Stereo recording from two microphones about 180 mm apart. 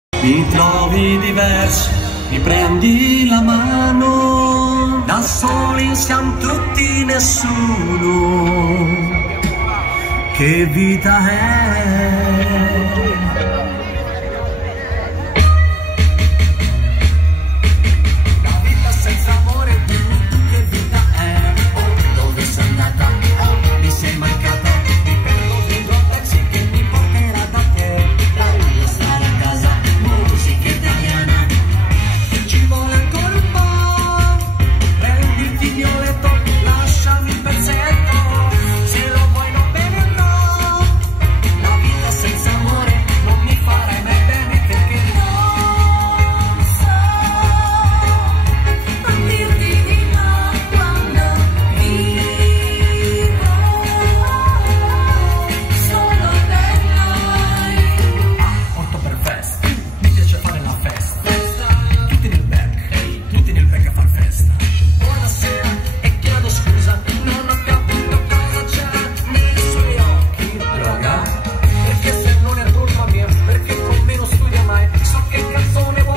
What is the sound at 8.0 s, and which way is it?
Music, 30° left (ahead or behind).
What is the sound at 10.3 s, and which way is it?
Music, 90° left.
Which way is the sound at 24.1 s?
65° left (ahead or behind).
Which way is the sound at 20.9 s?
75° left (ahead or behind).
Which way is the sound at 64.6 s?
65° left (ahead or behind).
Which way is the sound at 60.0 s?
60° left (ahead or behind).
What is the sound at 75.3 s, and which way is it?
Music, 60° left (ahead or behind).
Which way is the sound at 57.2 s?
65° left (ahead or behind).